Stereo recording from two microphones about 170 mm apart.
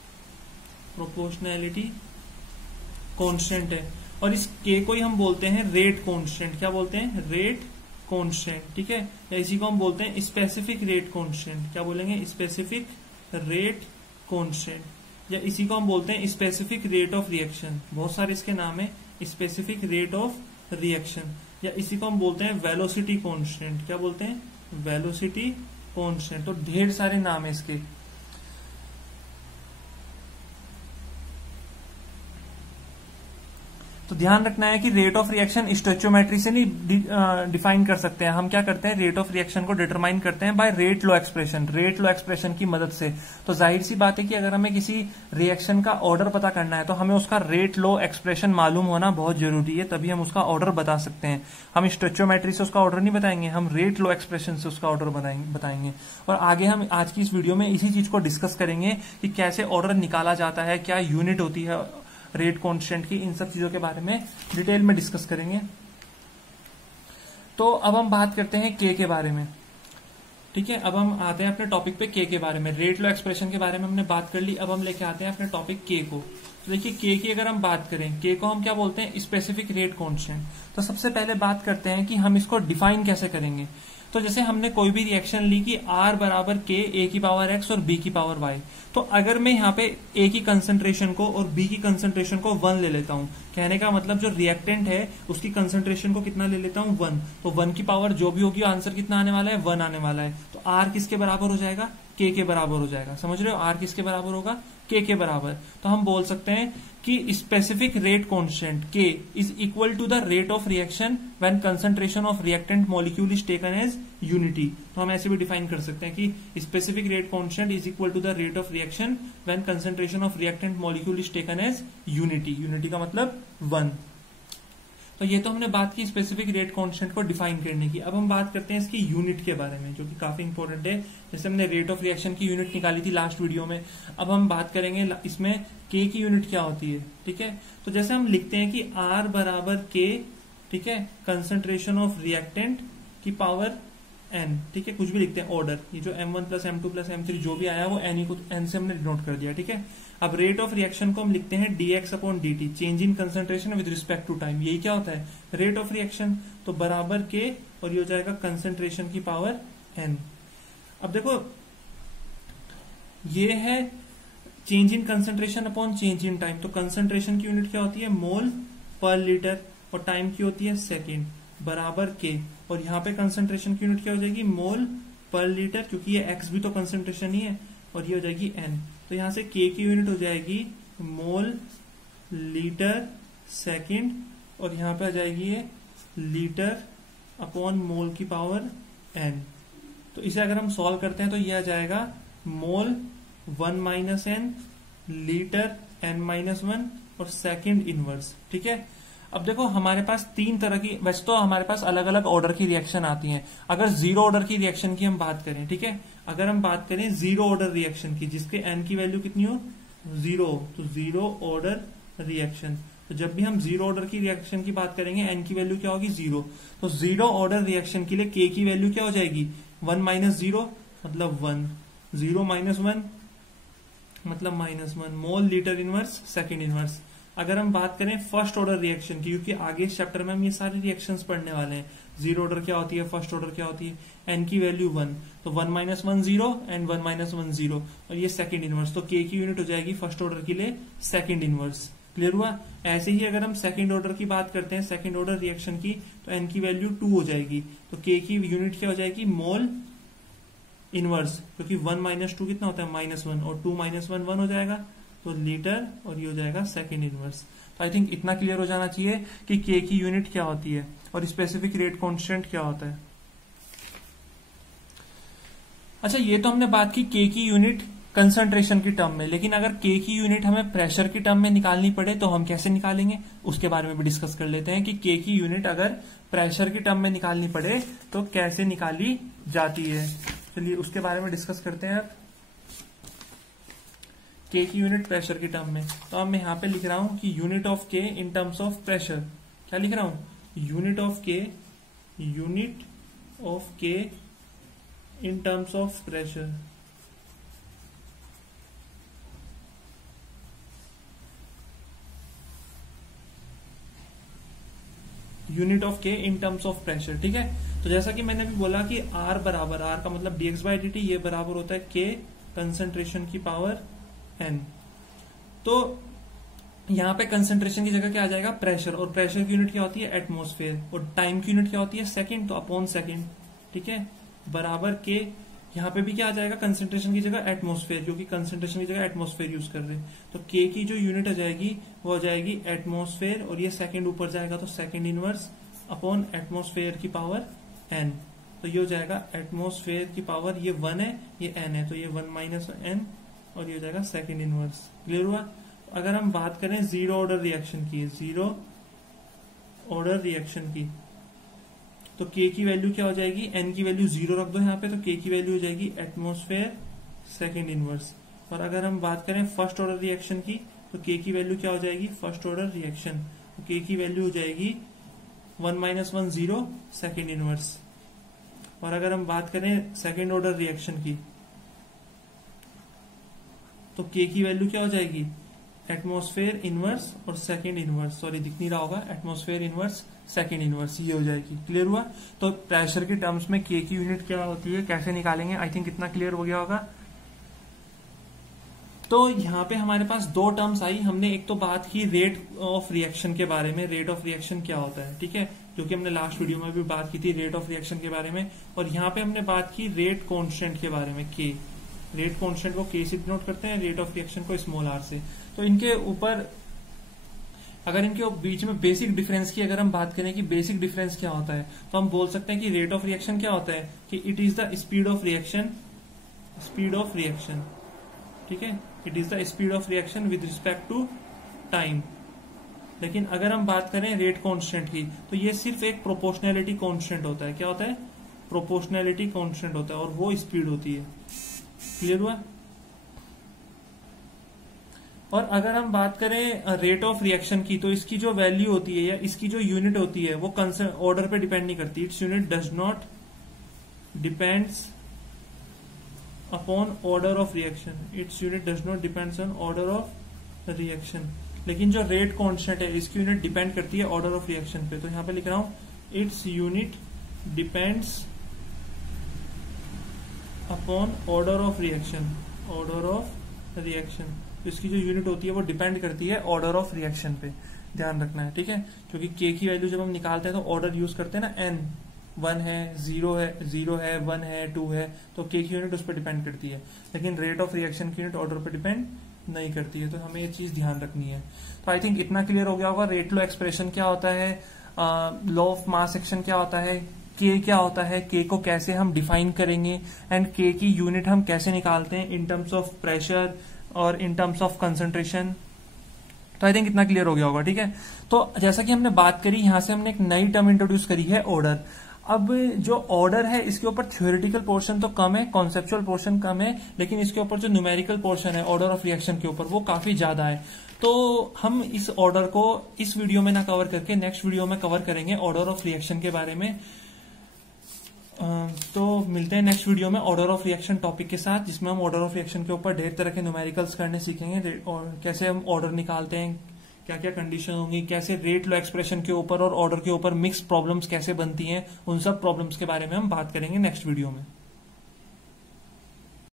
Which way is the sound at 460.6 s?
40° left (ahead or behind).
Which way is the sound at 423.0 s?
40° left (ahead or behind).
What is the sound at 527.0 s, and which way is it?
Speech, 50° left (ahead or behind).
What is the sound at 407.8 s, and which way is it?
Speech, 35° left (ahead or behind).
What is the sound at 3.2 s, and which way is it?
A man's voice, 40° left (ahead or behind).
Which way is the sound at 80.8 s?
15° left (ahead or behind).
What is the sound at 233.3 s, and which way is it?
A man's voice, 40° left (ahead or behind).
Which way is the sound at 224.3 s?
40° left (ahead or behind).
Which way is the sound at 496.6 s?
5° right (ahead or behind).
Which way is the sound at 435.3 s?
30° left (ahead or behind).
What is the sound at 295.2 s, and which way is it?
Speech, 45° left (ahead or behind).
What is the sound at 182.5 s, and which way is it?
Speech, 45° left (ahead or behind).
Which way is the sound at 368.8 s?
45° left (ahead or behind).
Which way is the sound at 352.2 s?
40° left (ahead or behind).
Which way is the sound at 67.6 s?
25° left (ahead or behind).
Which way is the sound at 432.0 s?
35° left (ahead or behind).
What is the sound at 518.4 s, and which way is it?
Speech, 40° left (ahead or behind).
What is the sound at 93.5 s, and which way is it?
Speech, 35° left (ahead or behind).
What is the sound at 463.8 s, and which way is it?
Speech, 35° left (ahead or behind).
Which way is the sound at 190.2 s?
35° left (ahead or behind).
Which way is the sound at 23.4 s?
40° left (ahead or behind).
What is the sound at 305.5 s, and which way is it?
Speech, 35° left (ahead or behind).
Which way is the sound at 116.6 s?
45° left (ahead or behind).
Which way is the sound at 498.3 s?
30° left (ahead or behind).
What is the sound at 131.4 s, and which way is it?
Speech, 40° left (ahead or behind).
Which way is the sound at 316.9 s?
35° left (ahead or behind).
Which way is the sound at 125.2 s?
40° left (ahead or behind).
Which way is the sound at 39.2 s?
Centre (ahead or behind).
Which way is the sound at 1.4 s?
40° left (ahead or behind).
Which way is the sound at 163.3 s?
40° left (ahead or behind).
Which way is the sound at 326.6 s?
40° left (ahead or behind).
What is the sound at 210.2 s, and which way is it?
Speech, 50° left (ahead or behind).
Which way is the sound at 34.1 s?
20° left (ahead or behind).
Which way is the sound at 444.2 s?
35° left (ahead or behind).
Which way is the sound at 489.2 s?
30° left (ahead or behind).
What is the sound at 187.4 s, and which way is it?
Speech, 40° left (ahead or behind).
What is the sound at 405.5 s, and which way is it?
Speech, 25° left (ahead or behind).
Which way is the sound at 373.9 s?
45° left (ahead or behind).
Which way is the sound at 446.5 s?
40° left (ahead or behind).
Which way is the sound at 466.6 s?
15° left (ahead or behind).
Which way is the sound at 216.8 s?
25° left (ahead or behind).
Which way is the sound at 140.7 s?
35° left (ahead or behind).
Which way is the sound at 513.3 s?
35° left (ahead or behind).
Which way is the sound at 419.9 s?
40° left (ahead or behind).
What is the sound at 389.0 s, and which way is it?
Speech, 30° left (ahead or behind).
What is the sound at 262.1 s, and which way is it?
Speech, 5° left (ahead or behind).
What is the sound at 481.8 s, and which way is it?
Speech, 20° left (ahead or behind).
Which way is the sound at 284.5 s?
25° left (ahead or behind).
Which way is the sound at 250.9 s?
40° left (ahead or behind).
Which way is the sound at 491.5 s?
30° left (ahead or behind).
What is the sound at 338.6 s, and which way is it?
A man's voice, 40° left (ahead or behind).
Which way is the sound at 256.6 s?
35° left (ahead or behind).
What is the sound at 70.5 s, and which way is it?
Speech, 35° left (ahead or behind).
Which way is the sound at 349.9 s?
45° left (ahead or behind).